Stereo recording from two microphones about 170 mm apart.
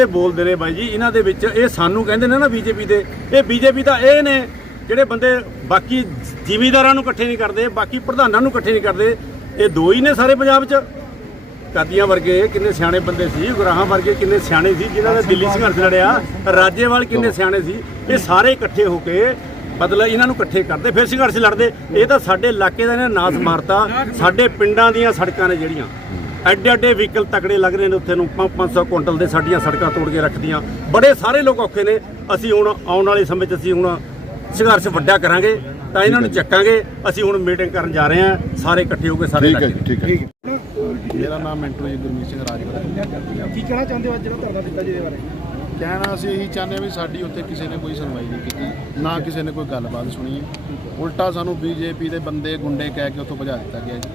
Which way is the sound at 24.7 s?
Centre (ahead or behind).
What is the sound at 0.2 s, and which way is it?
Speech, 5° left (ahead or behind).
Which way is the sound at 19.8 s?
5° left (ahead or behind).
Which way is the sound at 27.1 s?
Centre (ahead or behind).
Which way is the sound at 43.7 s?
55° right (ahead or behind).